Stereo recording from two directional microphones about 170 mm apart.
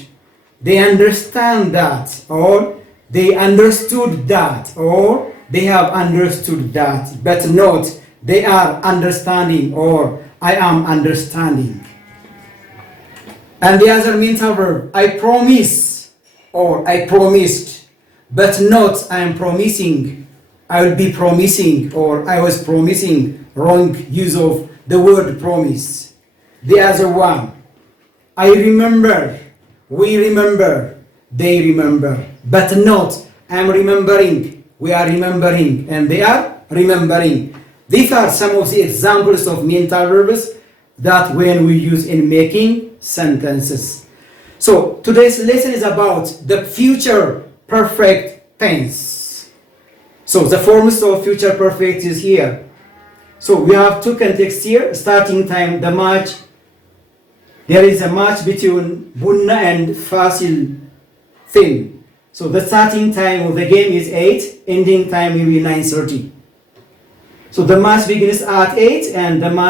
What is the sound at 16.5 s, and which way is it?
A man's voice, 10° left (ahead or behind).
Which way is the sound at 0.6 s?
10° left (ahead or behind).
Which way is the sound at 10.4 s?
15° left (ahead or behind).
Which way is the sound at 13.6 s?
15° left (ahead or behind).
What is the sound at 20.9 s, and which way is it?
A man's voice, 20° left (ahead or behind).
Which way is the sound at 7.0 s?
10° left (ahead or behind).